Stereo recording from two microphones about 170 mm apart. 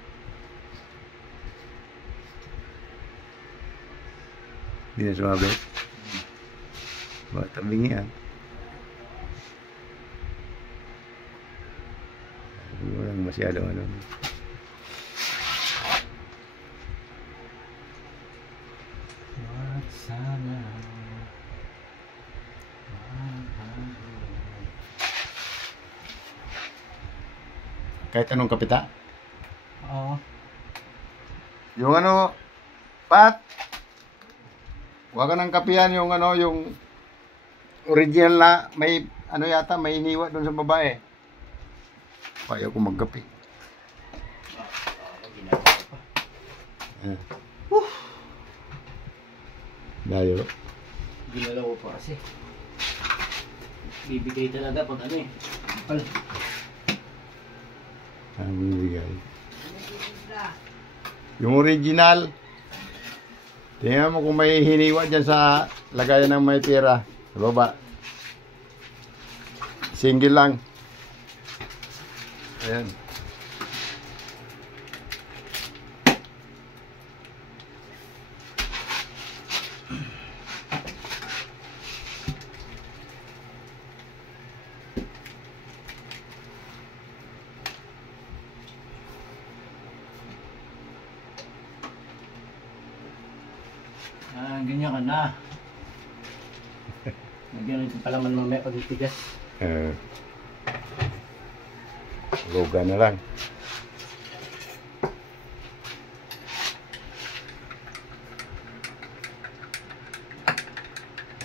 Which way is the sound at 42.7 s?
10° right (ahead or behind).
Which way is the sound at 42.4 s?
25° right (ahead or behind).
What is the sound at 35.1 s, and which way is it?
A man's voice, 25° right (ahead or behind).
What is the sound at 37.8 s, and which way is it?
Speech, centre (ahead or behind).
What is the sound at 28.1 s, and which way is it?
Speech, 30° right (ahead or behind).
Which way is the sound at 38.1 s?
20° right (ahead or behind).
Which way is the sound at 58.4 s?
40° right (ahead or behind).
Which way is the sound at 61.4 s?
40° right (ahead or behind).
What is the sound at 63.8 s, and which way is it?
Speech, 35° right (ahead or behind).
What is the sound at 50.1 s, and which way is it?
Speech, 35° right (ahead or behind).